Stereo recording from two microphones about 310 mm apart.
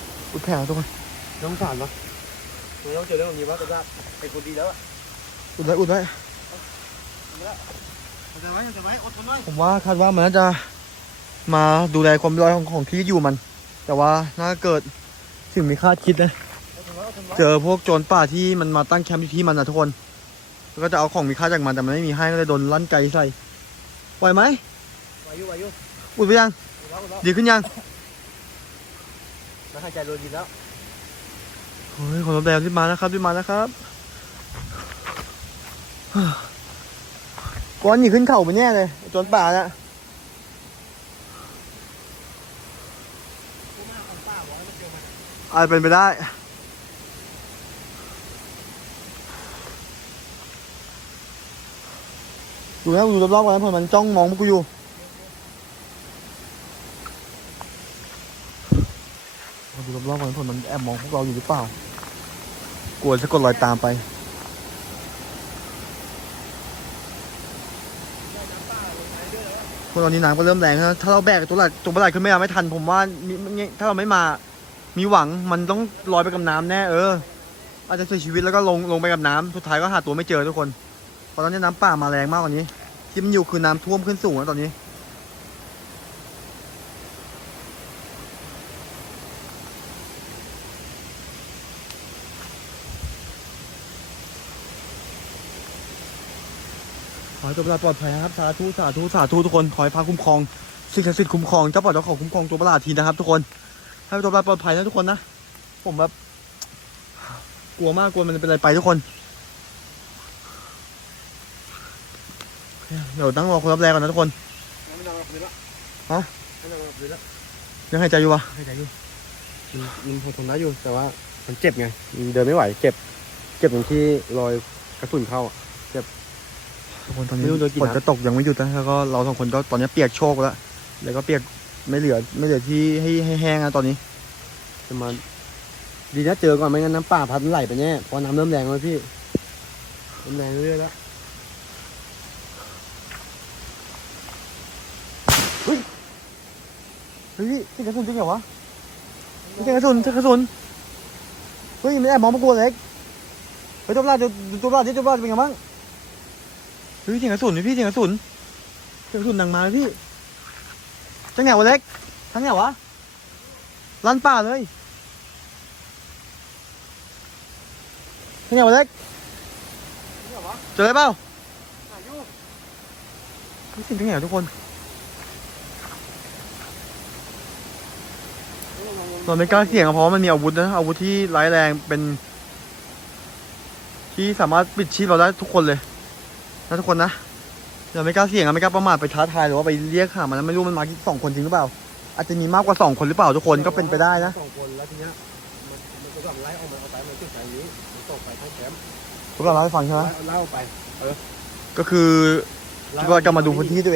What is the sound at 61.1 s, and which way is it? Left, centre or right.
Speech, centre.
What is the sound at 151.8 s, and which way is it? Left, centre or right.
Speech, centre.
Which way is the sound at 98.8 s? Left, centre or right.
Right.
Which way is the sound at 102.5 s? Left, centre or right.
Right.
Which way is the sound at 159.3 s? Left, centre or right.
Right.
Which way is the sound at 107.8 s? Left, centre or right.
Right.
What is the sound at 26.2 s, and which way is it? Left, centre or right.
A man's voice, centre.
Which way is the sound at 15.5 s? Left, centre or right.
Centre.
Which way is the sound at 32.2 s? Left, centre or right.
Centre.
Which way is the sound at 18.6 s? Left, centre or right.
Right.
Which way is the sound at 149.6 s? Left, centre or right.
Centre.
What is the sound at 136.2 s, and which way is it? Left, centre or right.
Speech, centre.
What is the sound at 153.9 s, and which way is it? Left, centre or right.
Speech, centre.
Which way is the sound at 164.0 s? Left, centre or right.
Centre.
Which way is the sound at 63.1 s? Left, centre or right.
Centre.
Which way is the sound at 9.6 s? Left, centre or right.
Right.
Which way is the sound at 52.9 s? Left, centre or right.
Centre.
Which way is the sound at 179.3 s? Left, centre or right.
Centre.